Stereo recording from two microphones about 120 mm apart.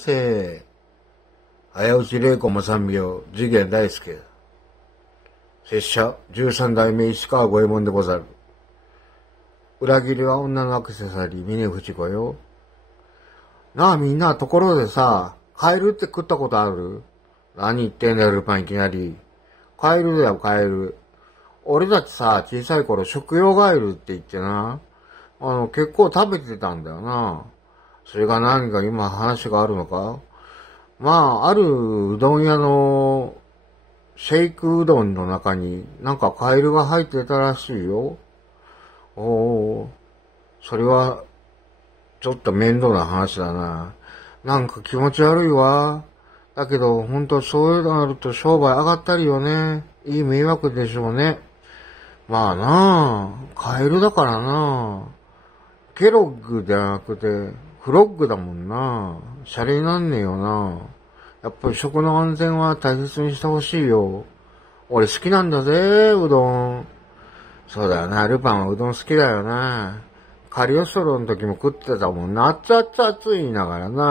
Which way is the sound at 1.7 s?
30° left (ahead or behind).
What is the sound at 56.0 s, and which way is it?
Speech, 20° left (ahead or behind).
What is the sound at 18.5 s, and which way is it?
Speech, 25° left (ahead or behind).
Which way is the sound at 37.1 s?
25° left (ahead or behind).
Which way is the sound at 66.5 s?
10° left (ahead or behind).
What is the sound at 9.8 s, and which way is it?
Speech, 25° left (ahead or behind).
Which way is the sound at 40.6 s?
20° left (ahead or behind).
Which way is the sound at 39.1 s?
20° left (ahead or behind).